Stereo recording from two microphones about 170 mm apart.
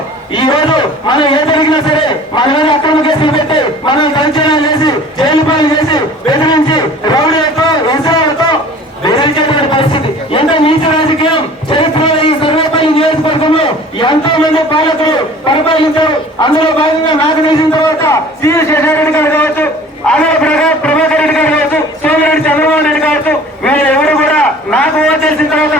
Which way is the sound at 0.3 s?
30° left (ahead or behind).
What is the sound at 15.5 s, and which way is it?
A man's voice, 30° left (ahead or behind).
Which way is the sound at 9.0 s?
30° left (ahead or behind).